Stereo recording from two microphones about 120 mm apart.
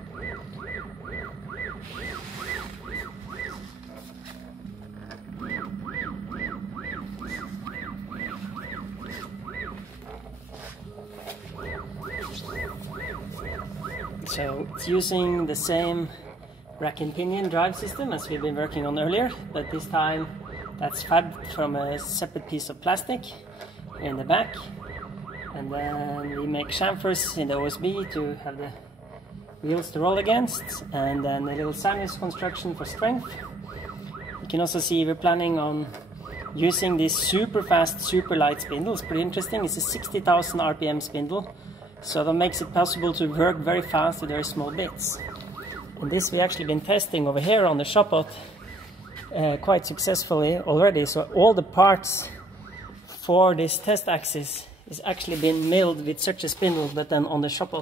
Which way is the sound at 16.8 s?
45° left (ahead or behind).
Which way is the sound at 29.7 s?
45° left (ahead or behind).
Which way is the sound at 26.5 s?
45° left (ahead or behind).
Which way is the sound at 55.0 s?
45° left (ahead or behind).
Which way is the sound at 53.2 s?
45° left (ahead or behind).